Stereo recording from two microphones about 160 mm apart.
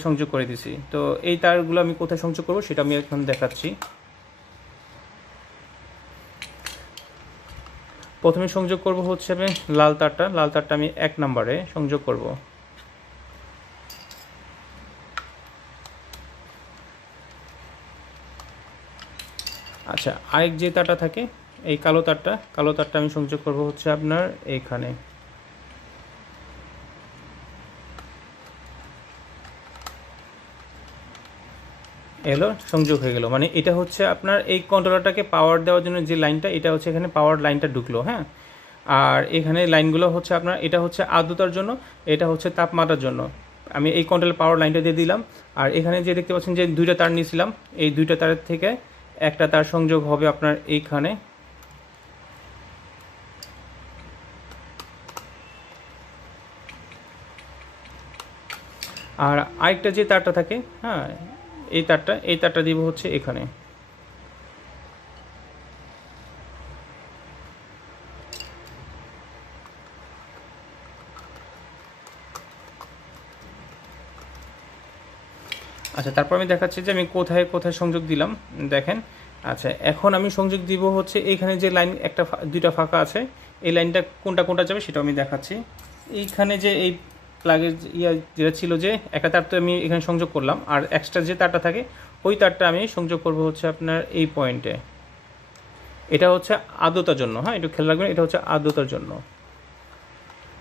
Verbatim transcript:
সংযোগ করে দিছি। তো এই তারগুলো আমি কোথায় সংযোগ করব সেটা আমি এখন দেখাচ্ছি। প্রথমে সংযোগ করব হচ্ছে আমি লাল তারটা, লাল তারটা আমি এক নম্বরে সংযোগ করব। আচ্ছা, আরেক যে তারটা থাকে এই কালো তারটা, কালো তারটা আমি সংযোগ করব হচ্ছে আপনার এইখানে। এলো, সংযোগ হয়ে গেল। মানে এটা হচ্ছে আপনার এই কন্ট্রোলারটাকে পাওয়ার দেওয়ার জন্য যে লাইনটা, এটা হচ্ছে এখানে পাওয়ার লাইনটা ঢুকলো। হ্যাঁ, আর এখানে লাইনগুলো হচ্ছে আপনার, এটা হচ্ছে আর্দ্রতার জন্য, এটা হচ্ছে তাপমাত্রার জন্য। আমি এই কন্ট্রোলার পাওয়ার লাইনটা দিয়ে দিলাম। আর এখানে যে দেখতে পাচ্ছেন যে দুইটা তার নিয়েছিলাম, এই দুইটা তারের থেকে একটা তার সংযোগ হবে আপনার এইখানে। আর আরেকটা যে তারটা থাকে, হ্যাঁ এই তারটা, এই তারটা দিব হচ্ছে এখানে। আচ্ছা, তারপর আমি দেখাচ্ছি যে আমি কোথায় কোথায় সংযোগ দিলাম, দেখেন। আচ্ছা, এখন আমি সংযোগ দিব হচ্ছে এইখানে যে লাইন একটা দুইটা ফাঁকা আছে, এই লাইনটা কোনটা কোনটা যাবে সেটা আমি দেখাচ্ছি। এইখানে যে এই প্লাগের ইয়া যেটা ছিল, যে একটা তার তো আমি এখানে সংযোগ করলাম, আর এক্সট্রা যে তারটা থাকে ওই তারটা আমি সংযোগ করব হচ্ছে আপনার এই পয়েন্টে। এটা হচ্ছে আর্দ্রতার জন্য। হ্যাঁ, একটু খেয়াল রাখবেন, এটা হচ্ছে আর্দ্রতার জন্য।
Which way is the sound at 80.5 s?
25° left (ahead or behind).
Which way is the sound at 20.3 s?
35° left (ahead or behind).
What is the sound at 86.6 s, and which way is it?
Speech, 35° left (ahead or behind).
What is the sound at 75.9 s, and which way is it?
A man's voice, 5° left (ahead or behind).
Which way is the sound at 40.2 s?
5° left (ahead or behind).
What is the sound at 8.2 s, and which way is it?
Speech, 10° left (ahead or behind).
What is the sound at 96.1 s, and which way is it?
Speech, 10° left (ahead or behind).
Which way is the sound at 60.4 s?
10° left (ahead or behind).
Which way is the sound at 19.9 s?
25° left (ahead or behind).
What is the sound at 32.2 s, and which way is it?
Speech, 10° left (ahead or behind).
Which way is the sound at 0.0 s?
10° left (ahead or behind).